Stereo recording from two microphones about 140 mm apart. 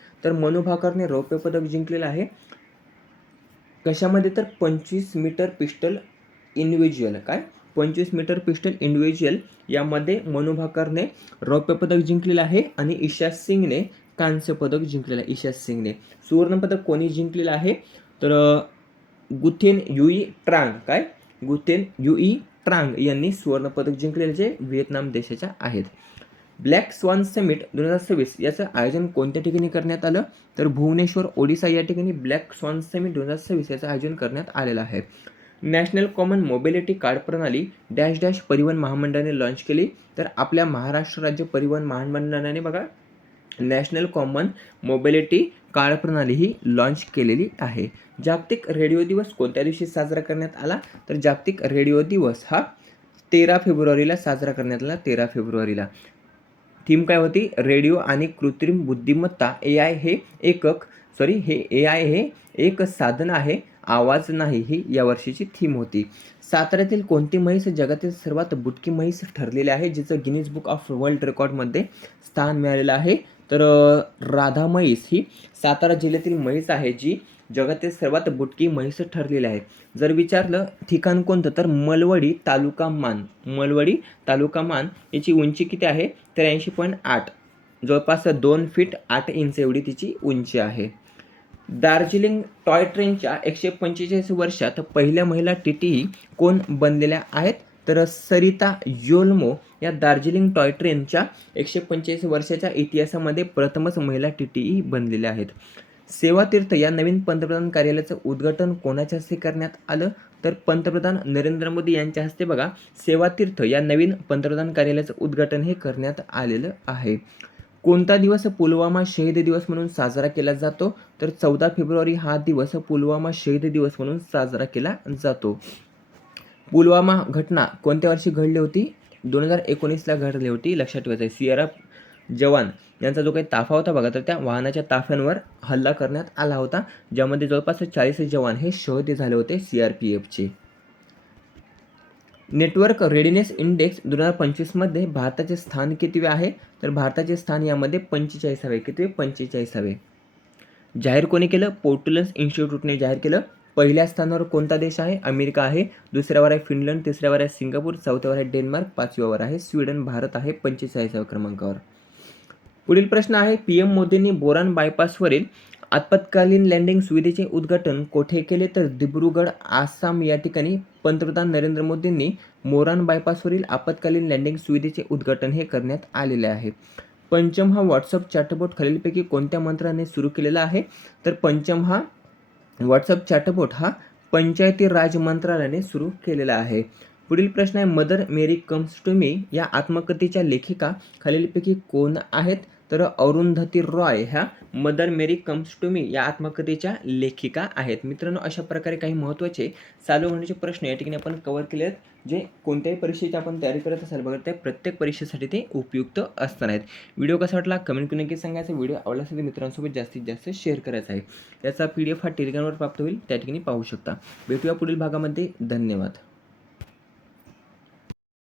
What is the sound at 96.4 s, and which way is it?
Speech, 20° left (ahead or behind).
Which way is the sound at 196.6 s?
5° left (ahead or behind).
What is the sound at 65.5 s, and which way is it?
Speech, 20° left (ahead or behind).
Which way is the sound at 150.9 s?
10° left (ahead or behind).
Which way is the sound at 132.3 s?
25° left (ahead or behind).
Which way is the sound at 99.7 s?
15° left (ahead or behind).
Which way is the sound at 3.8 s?
25° left (ahead or behind).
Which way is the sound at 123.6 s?
15° left (ahead or behind).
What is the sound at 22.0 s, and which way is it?
Speech, 30° left (ahead or behind).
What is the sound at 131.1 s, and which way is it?
Speech, 10° left (ahead or behind).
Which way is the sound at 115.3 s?
15° left (ahead or behind).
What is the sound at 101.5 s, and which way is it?
Speech, 35° left (ahead or behind).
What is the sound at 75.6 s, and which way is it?
Speech, 45° left (ahead or behind).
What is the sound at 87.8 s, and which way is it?
Speech, 15° left (ahead or behind).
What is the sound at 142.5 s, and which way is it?
Speech, 25° left (ahead or behind).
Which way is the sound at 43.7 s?
20° left (ahead or behind).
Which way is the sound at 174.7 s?
20° left (ahead or behind).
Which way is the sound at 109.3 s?
20° left (ahead or behind).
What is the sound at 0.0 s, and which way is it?
Speech, 25° left (ahead or behind).